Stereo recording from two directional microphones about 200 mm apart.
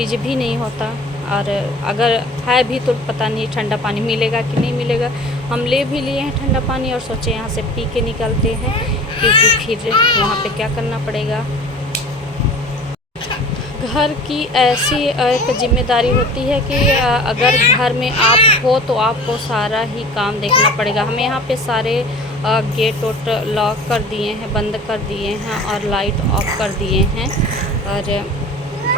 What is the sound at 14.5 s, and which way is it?
Speech, centre (ahead or behind).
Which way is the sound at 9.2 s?
25° left (ahead or behind).